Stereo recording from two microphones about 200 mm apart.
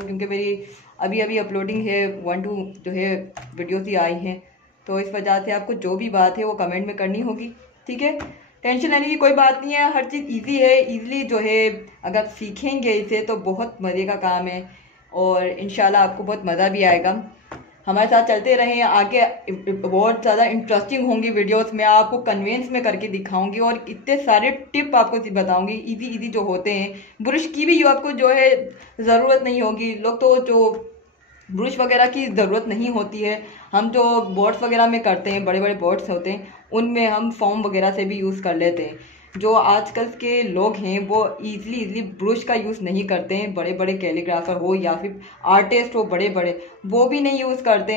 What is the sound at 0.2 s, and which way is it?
A woman's voice, 35° left (ahead or behind).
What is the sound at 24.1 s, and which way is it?
Speech, 40° left (ahead or behind).